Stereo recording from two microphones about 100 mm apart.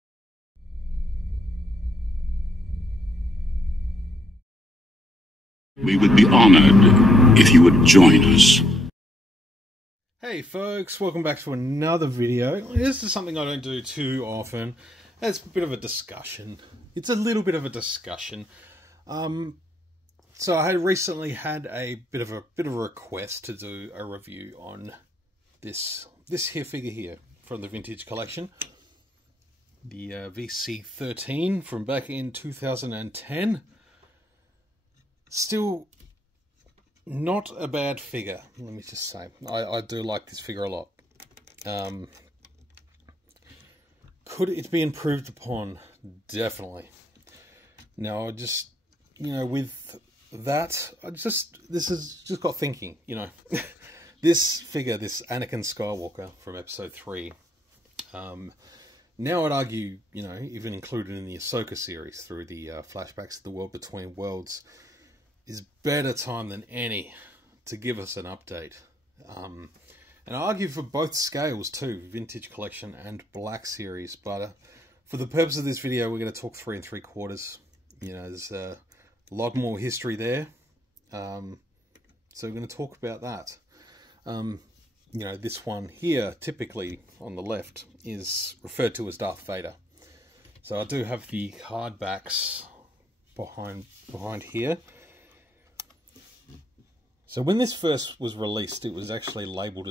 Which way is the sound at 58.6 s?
40° right (ahead or behind).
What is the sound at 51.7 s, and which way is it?
Speech, 45° right (ahead or behind).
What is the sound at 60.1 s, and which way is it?
Speech, 30° right (ahead or behind).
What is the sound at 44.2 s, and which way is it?
Speech, 25° right (ahead or behind).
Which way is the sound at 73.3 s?
35° right (ahead or behind).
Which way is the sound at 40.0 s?
40° right (ahead or behind).